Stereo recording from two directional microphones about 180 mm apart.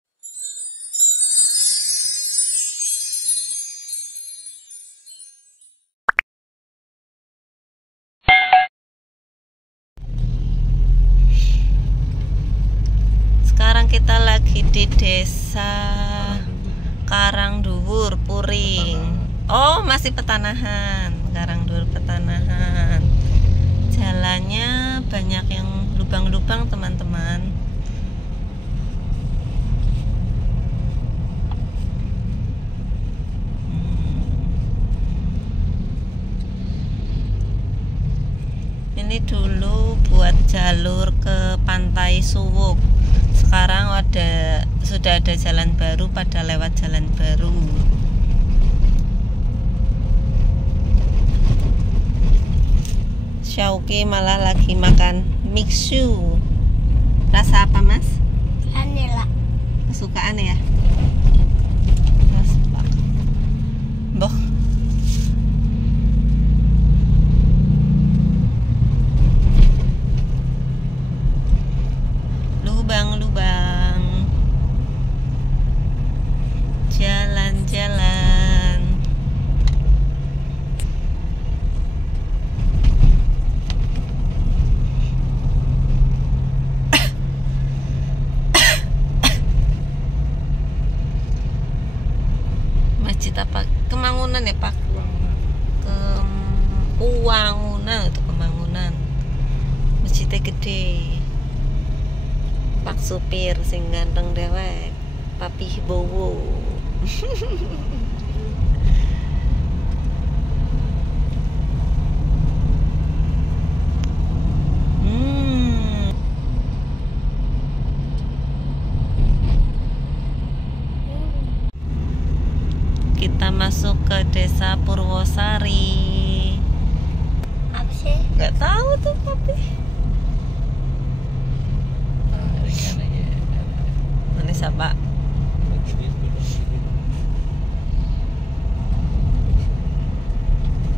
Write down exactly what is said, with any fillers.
Kita lagi di desa Karangduwur, Puring. Oh, masih Petanahan. Karangduwur, Petanahan. Jalannya banyak yang lubang-lubang, teman-teman. hmm. Ini dulu buat jalur ke Pantai Suwuk. Sekarang ada sudah ada jalan baru, pada lewat jalan baru. Syauki malah lagi makan mixu. Rasa apa, Mas? Vanila. Kesukaan ya? Mas, Pak. Boh. Lubang-lubang, jalan-jalan. Masjid apa? Kemangunan ya, Pak? Kewangunan atau Kemangunan. Masjidnya gede. Pak supir sing ganteng dewek, Papi Bowo. hmm. Kita masuk ke desa Purwosari. Apa sih? Gak tahu tuh, Papi. Siapa?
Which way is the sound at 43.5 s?
5° right (ahead or behind).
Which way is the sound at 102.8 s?
Centre (ahead or behind).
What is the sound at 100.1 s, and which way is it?
Vehicle, 5° right (ahead or behind).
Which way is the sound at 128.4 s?
10° right (ahead or behind).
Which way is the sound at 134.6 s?
10° right (ahead or behind).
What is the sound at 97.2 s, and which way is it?
Vehicle, 10° right (ahead or behind).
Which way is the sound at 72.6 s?
Centre (ahead or behind).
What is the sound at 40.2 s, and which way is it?
Music, 5° right (ahead or behind).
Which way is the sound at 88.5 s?
5° right (ahead or behind).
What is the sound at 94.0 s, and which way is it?
Vehicle, 10° right (ahead or behind).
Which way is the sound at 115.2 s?
20° right (ahead or behind).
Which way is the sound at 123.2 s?
5° left (ahead or behind).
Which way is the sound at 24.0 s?
5° right (ahead or behind).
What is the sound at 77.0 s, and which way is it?
Music, 5° right (ahead or behind).